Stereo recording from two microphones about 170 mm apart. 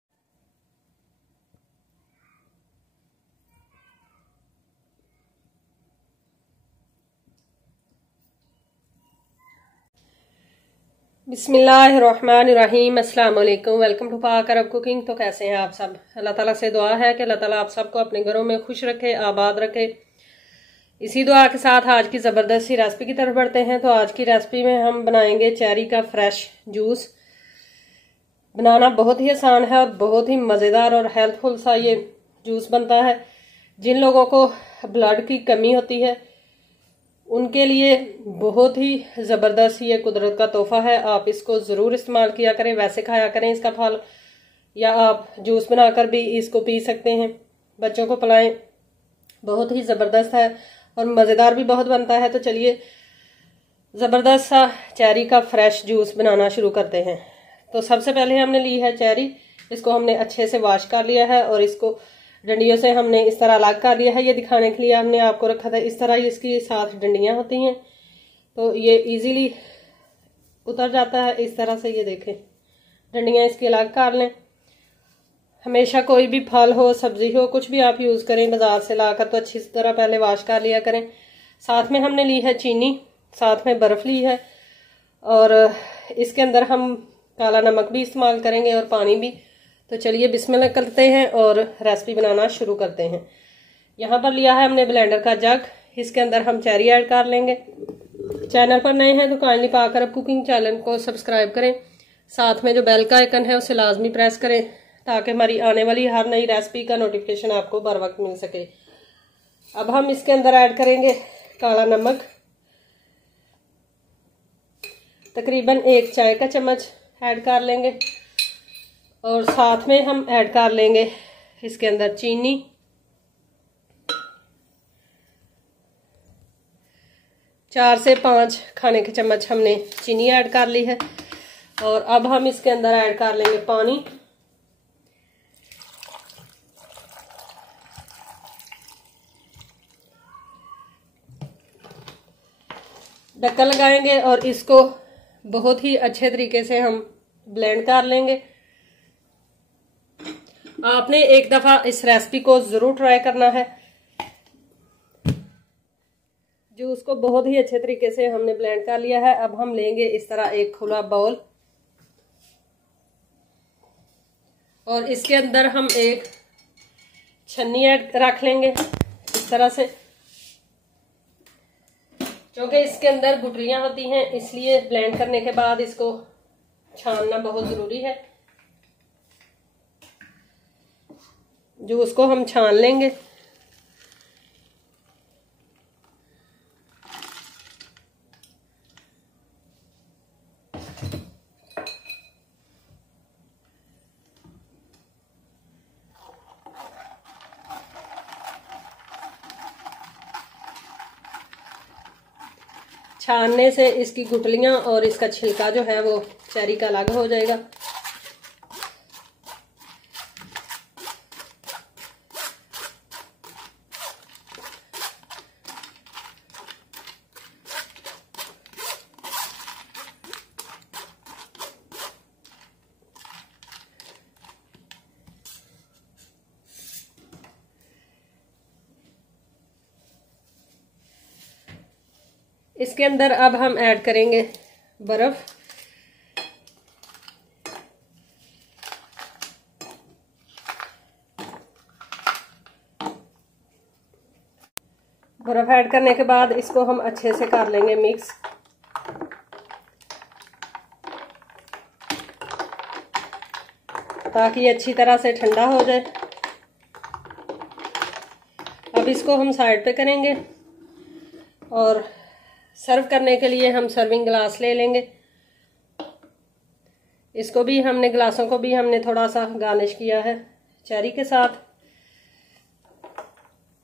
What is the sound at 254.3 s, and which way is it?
A woman's voice, 15° left (ahead or behind).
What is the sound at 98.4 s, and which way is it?
Speech, 25° left (ahead or behind).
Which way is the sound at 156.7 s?
Centre (ahead or behind).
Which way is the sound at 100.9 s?
5° right (ahead or behind).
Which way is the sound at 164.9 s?
40° right (ahead or behind).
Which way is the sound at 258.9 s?
15° left (ahead or behind).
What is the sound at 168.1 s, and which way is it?
Speech, 5° left (ahead or behind).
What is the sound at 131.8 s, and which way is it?
Speech, centre (ahead or behind).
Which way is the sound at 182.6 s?
5° right (ahead or behind).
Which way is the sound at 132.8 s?
30° left (ahead or behind).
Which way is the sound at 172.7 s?
60° left (ahead or behind).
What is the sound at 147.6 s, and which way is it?
Speech, 25° left (ahead or behind).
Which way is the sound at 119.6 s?
30° left (ahead or behind).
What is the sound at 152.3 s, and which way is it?
A woman's voice, 5° right (ahead or behind).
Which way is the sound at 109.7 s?
25° left (ahead or behind).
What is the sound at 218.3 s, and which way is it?
Rub, 5° right (ahead or behind).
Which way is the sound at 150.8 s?
75° right (ahead or behind).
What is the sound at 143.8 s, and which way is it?
Speech, 25° left (ahead or behind).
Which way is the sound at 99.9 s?
15° left (ahead or behind).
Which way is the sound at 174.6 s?
40° left (ahead or behind).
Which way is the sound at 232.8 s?
10° left (ahead or behind).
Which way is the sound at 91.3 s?
5° left (ahead or behind).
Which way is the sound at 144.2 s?
10° left (ahead or behind).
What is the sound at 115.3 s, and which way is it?
A woman's voice, 25° left (ahead or behind).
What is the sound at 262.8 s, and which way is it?
A woman's voice, 5° right (ahead or behind).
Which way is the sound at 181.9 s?
5° left (ahead or behind).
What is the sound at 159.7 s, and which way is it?
Speech, 10° left (ahead or behind).